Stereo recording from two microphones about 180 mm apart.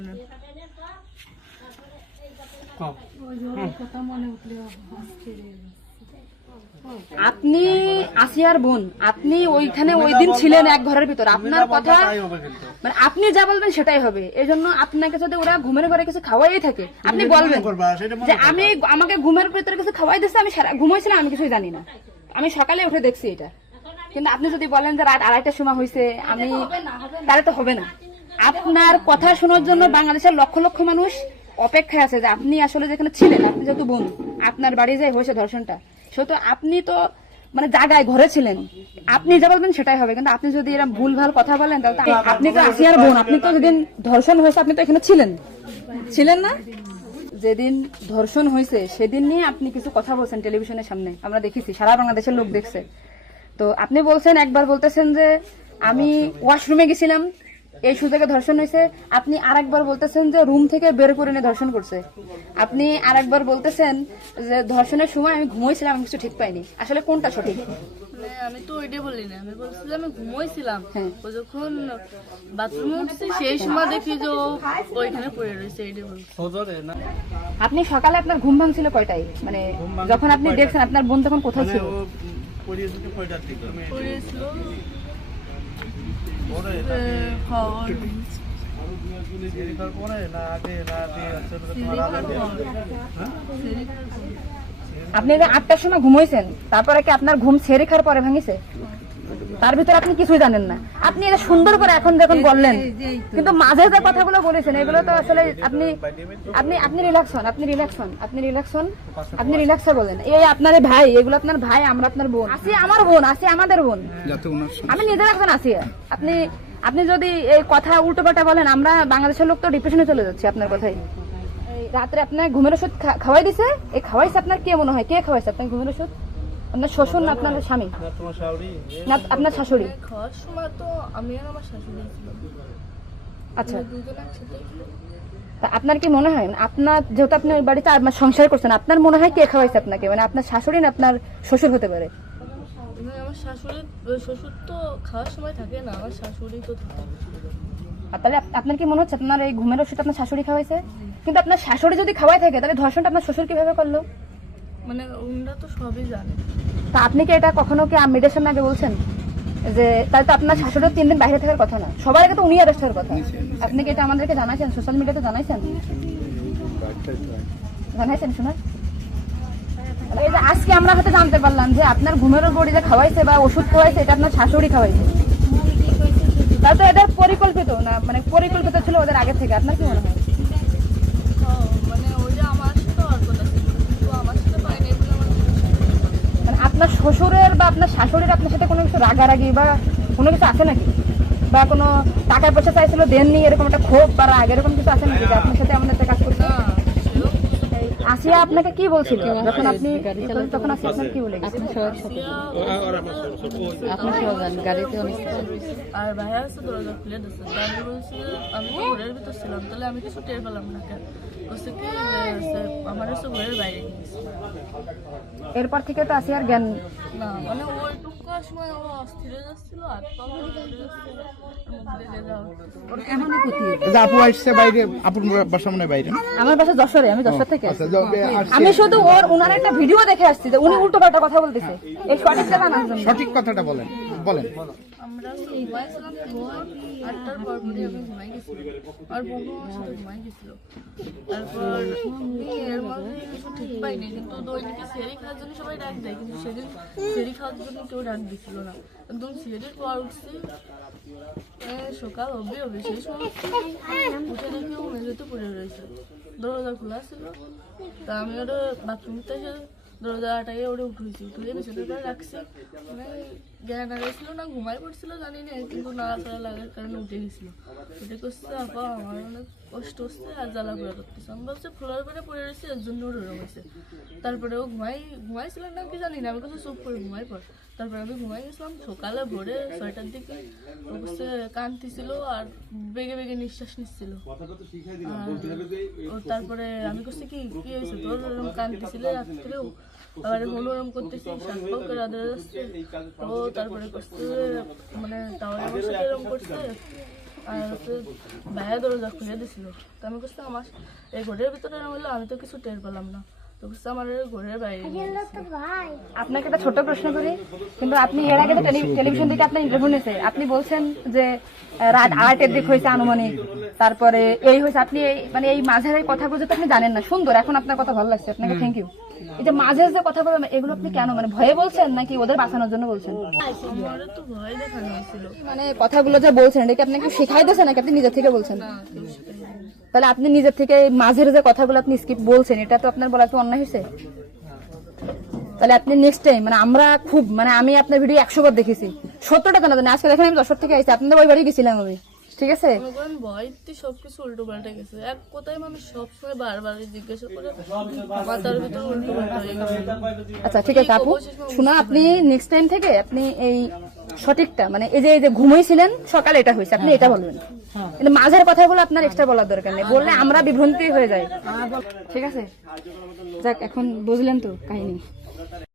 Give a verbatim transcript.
আপনি আসিয়ার বোন, আপনি ওইখানে ওই দিন ছিলেন এক ঘরের ভিতর, আপনার কথা মানে আপনি যা বলবেন সেটাই হবে। এই জন্য আপনাকে যদি ওরা ঘুমের ঘরে কিছু খাওয়াই থাকে আপনি বলবেন যে আমি আমাকে ঘুমের ভিতরে কিছু খাওয়াই দিচ্ছে, আমি ঘুমাইছিলাম, আমি কিছুই জানি না, আমি সকালে উঠে দেখছি এটা। কিন্তু আপনি যদি বলেন যে রাত আড়াইটার সময় হয়েছে আমি, তাহলে তো হবে না। আপনার কথা শোনার জন্য বাংলাদেশের লক্ষ লক্ষ মানুষ অপেক্ষায় আছে যে আপনি আসলে যেখানে ছিলেন, আপনি যেহেতু বোন, আপনার বাড়ি যাই হয়েছে ধর্ষণটা, সেহেতু আপনি তো মানে জায়গায় ঘরে ছিলেন, আপনি যা বলবেন সেটাই হবে। কিন্তু আপনি যদি এরকম ভুল ভাল কথা বলেন তাহলে আপনি তো আসিয়ার বোন, আপনি তো যেদিন ধর্ষণ হয়েছে আপনি তো এখানে ছিলেন ছিলেন না? যেদিন ধর্ষণ হয়েছে সেদিন নিয়ে আপনি কিছু কথা বলছেন টেলিভিশনের সামনে, আমরা দেখেছি, সারা বাংলাদেশের লোক দেখছে। তো আপনি বলছেন, একবার বলতেছেন যে আমি ওয়াশরুমে গেছিলাম এই সুযোগে ধর্ষণ হয়েছে, আপনি আরেকবার বলতেছেন যে রুম থেকে বের করে নিয়ে ধর্ষণ করছে, আপনি আরেকবার বলতেছেন যে ধর্ষণের সময় আমি ঘুমাইছিলাম, আমি কিছু ঠিক পাইনি। আসলে কোনটা সঠিক? আমি তো ওইটাই বলি না, আমি বলছিলাম আমি ঘুমাইছিলাম, যখন বাথরুমে উঠছি সেই সময় দেখি যে ওইখানে পড়ে রয়েছে, এইটাই বলছি। আপনি সকালে আপনার ঘুম ভাঙছিল কয়টায়, মানে যখন আপনি দেখছেন আপনার বোন তখন কোথায় ছিল? আপনি আটটার সময় ঘুমাইছেন, তারপরে কি আপনার ঘুম ছেড়ে খাওয়ার পরে ভাঙিছে? তার ভিতরে আপনি কিছুই জানেন না। আপনি এটা সুন্দর করে এখন যখন বললেন, কিন্তু মাঝে যে কথাগুলো বলেছেন এগুলো তো আসলে আপনি আপনি আপনি রিল্যাক্স হন, আপনি রিল্যাক্স হন, আপনি রিল্যাক্স হন, আপনি রিল্যাক্সে বলেন। এই আপনার ভাই, এগুলো আপনার ভাই, আমরা আপনার বোন, আসি আমার বোন, আসি আমাদের বোন, আমি নিজের একজন আসি। আপনি আপনি যদি এই কথা উল্টো পাল্টা বলেন, আমরা বাংলাদেশের লোক তো ডিপ্রেশনে চলে যাচ্ছি আপনার কথাই। রাত্রে আপনার ঘুমের ওষুধ খাওয়াই দিছে, এই খাওয়াইছে আপনার কে মনে হয়, কে খাওয়াইছে আপনার ঘুমের ওষুধ? আপনার শ্বশুর না আপনার স্বামী না আপনার শাশুড়ি? আচ্ছা, আপনার কি মনে হয়, আপনার যেহেতু আপনি ওই বাড়িতে সংসার করছেন, আপনার মনে হয় কে খাওয়াইছে আপনাকে, মানে আপনার শাশুড়ি না আপনার শ্বশুর হতে পারে? আমার শাশুড়ি, শ্বশুর তো খাওয়ার সময় থাকে না, আমার শাশুড়ি তো থাকে। তাহলে আপনার কি মনে হচ্ছে আপনার এই ঘুমের ওষুধ আপনার শাশুড়ি খাওয়াইছে? কিন্তু আপনার শাশুড়ি যদি খাওয়াই থাকে তাহলে ধর্ষণটা আপনার শ্বশুর কিভাবে করলো? মানে ওনারা তো সবই জানে। তা আপনি কি এটা কখনো কি মেয়েদের সামনে আগে বলছেন যে তাহলে তো আপনার শাশুড়ির তিন দিন বাইরে থাকার কথা না, সবার আগে তো উনি অ্যারেস্ট হওয়ার কথা? আপনি কি এটা আমাদেরকে জানাইছেন, সোশ্যাল মিডিয়াতে জানাইছেন? জানাইছেন শোনা? এই যে আজকে আমরা হয়তো জানতে পারলাম যে আপনার ঘুমের বড়ি যে খাওয়াইছে বা ওষুধ খাওয়াইছে এটা আপনার শাশুড়ি খাওয়াইছে, তাহলে তো এটা পরিকল্পিত না, মানে পরিকল্পিত ছিল ওদের আগে থেকে। আপনার কি মনে হয়? আপনার শ্বশুরের বা আপনার শাশুড়ির আপনার সাথে কোনো কিছু রাগারাগি বা কোনো কিছু আছে নাকি, বা কোনো টাকা পয়সা চাইছিল দেননি, এরকম একটা ক্ষোভ বা রাগ এরকম কিছু আছে নাকি যে আপনার সাথে এমন একটা কাজ করছে? আসিয়া আপনাকে কি বলছিল যখন আপনি তখন আসিয়া আপনার কি বলে? আপনি সবাই গাড়িতে অনেক আর ভাইয়া আছে দরজা খুলে দিচ্ছে। আমি বলছি আমি তো ঘরের ভিতর ছিলাম, তাহলে আমি কিছু টের পেলাম না কেন। বলছে কি আমার হচ্ছে ঘরের বাইরে গিয়েছে। এরপর থেকে তো আসি আর জ্ঞান না, মানে ওইটুকু সময় ও অস্থির হয়ে যাচ্ছিল আর আপু আসছে বাইরে। আপুর বাসা মনে বাইরে? আমার বাসা যশোরে, আমি যশোর থেকে। আমি শুধু ওর ওনার একটা ভিডিও দেখে আসছি যে উনি উল্টো পাল্টা কথা বলতেছে। এই সঠিক কথা না, সঠিক কথাটা বলেন বলেন। আমরা ঘুমাইছিলাম, আটটার পর পরে আমি ঘুমাই গেছিলাম আর বন্ধু আমার সাথে ঘুমাই গেছিল। তারপর এর মধ্যে কিছু ঠিক পাইনি, কিন্তু দৈনিকে সেরি খাওয়ার জন্য সবাই ডাক দেয়, কিন্তু সেদিন সেরি খাওয়ার জন্য কেউ ডাক দিচ্ছিল না। একদম সেরির পর উঠছি, সকাল হবে হবে সেই সময় উঠে দেখি ও মেঝেতে পড়ে রয়েছে। দরজা খোলা ছিল, তা আমি ওটা বাথরুম থেকে দরজা আটাকে ওটা উঠেছি, উঠে বিছানাটা রাখছি। মানে জ্ঞান হারাইছিল না ঘুমাই পড়ছিল জানি না, কিন্তু নাড়াচাড়া লাগার কারণে উঠে গেছিল। উঠে করছে আপা আমার অনেক কষ্ট হচ্ছে আর জ্বালা পোড়া করতেছে। আমি ভাবছি ফ্লোর করে পড়ে রয়েছে এর জন্য ওর ওরম হয়েছে। তারপরে ও ঘুমাই ঘুমাইছিল না কি জানি না, আমি কাছে চুপ করে ঘুমাই পড়। তারপরে আমি ঘুমাই গেছিলাম। সকালে ভোরে ছয়টার দিকে অবশ্যই কাঁদতেছিল আর বেগে বেগে নিঃশ্বাস নিচ্ছিল। তারপরে আমি করছি কি কি হয়েছে তোর ওরম কাঁদতেছিল রাত্রেও, আবার হলো ওরম করতেছি শাকপাও করে আদা যাচ্ছে। ও তারপরে করছে মানে তাও আমার সাথে এরকম করছে আর হচ্ছে ভাইয়া দরজা খুলে দিছিল। তো আমি করছি আমার এই ঘরের ভিতরে হলো আমি তো কিছু টের পেলাম না, তো করছে আমার ঘরের বাইরে। আপনাকে একটা ছোট প্রশ্ন করি, কিন্তু আপনি এর আগে তো টেলিভিশন থেকে আপনার ইন্টারভিউ নিয়েছে, আপনি বলছেন যে রাত আটের দিক হয়েছে আনুমানিক, তারপরে এই হয়েছে। আপনি এই মানে এই মাঝের এই কথাগুলো তো আপনি জানেন না। সুন্দর, এখন আপনার কথা ভালো লাগছে, আপনাকে থ্যাংক ইউ। এই যে মাঝে যে কথা বলবেন এগুলো আপনি কেন মানে ভয়ে বলছেন নাকি ওদের বাঁচানোর জন্য বলছেন? মানে কথাগুলো যা বলছেন এটা কি আপনাকে শেখাই দিয়েছে নাকি আপনি নিজের থেকে বলছেন? তাহলে আপনি নিজের থেকে মাঝের যে কথাগুলো আপনি স্কিপ বলছেন, এটা তো আপনার বলা তো অন্যায় হয়েছে। তাহলে আপনি নেক্সট টাইম মানে আমরা খুব মানে আমি আপনার ভিডিও একশো বার দেখেছি, সত্তরটা জানা জানি। আজকে দেখেন আমি যশোর থেকে আসছি, আপনাদের ওই বাড়ি গেছিলাম আমি, ঠিক আছে? ভয়তে সবকিছু উল্টো পাল্টে গেছে। এক কথায় মানুষ সবসময় বারবার জিজ্ঞাসা করে মাথার ভিতর উল্টো পাল্টা হয়ে গেছে। আচ্ছা ঠিক আছে আপু, শোনা আপনি নেক্সট টাইম থেকে আপনি এই সঠিকটা মানে এই যে এই যে ঘুমাইছিলেন সকালে এটা হয়েছে আপনি এটা বলবেন, কিন্তু মাঝের কথাগুলো আপনার এক্সট্রা বলার দরকার নেই, বললে আমরা বিভ্রান্তি হয়ে যাই, ঠিক আছে? যাক এখন বুঝলেন তো কাহিনী।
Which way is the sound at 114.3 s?
70° left (ahead or behind).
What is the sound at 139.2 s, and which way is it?
Speech, 50° right (ahead or behind).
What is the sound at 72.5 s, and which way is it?
A woman's voice, 5° left (ahead or behind).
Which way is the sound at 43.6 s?
65° left (ahead or behind).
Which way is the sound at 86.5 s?
5° left (ahead or behind).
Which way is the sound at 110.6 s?
50° right (ahead or behind).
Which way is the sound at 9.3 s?
80° left.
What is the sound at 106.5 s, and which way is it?
A woman's voice, 50° right (ahead or behind).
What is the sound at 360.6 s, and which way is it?
A woman's voice, 60° right (ahead or behind).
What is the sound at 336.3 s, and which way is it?
A woman's voice, 40° right (ahead or behind).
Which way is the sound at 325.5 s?
55° right (ahead or behind).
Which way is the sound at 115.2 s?
40° right (ahead or behind).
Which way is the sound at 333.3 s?
35° right (ahead or behind).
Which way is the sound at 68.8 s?
Centre (ahead or behind).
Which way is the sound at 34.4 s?
60° left (ahead or behind).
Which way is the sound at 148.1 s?
35° right (ahead or behind).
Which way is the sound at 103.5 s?
40° right (ahead or behind).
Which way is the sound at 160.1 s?
35° right (ahead or behind).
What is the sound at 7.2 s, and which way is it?
A woman's voice, 60° left (ahead or behind).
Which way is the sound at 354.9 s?
75° right (ahead or behind).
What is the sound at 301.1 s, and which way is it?
Speech, 5° left (ahead or behind).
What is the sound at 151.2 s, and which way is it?
A woman's voice, 35° right (ahead or behind).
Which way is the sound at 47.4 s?
55° left (ahead or behind).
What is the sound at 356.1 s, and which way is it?
Speech, 55° right (ahead or behind).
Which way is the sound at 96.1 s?
35° right (ahead or behind).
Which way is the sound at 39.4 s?
50° left (ahead or behind).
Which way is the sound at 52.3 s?
55° left (ahead or behind).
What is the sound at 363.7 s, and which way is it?
A woman's voice, 35° right (ahead or behind).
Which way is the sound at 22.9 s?
45° left (ahead or behind).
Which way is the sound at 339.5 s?
45° right (ahead or behind).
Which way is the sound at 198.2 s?
30° right (ahead or behind).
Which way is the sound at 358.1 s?
50° right (ahead or behind).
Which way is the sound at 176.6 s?
35° right (ahead or behind).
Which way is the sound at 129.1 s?
35° right (ahead or behind).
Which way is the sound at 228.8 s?
30° right (ahead or behind).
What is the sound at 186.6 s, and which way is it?
Speech, 25° right (ahead or behind).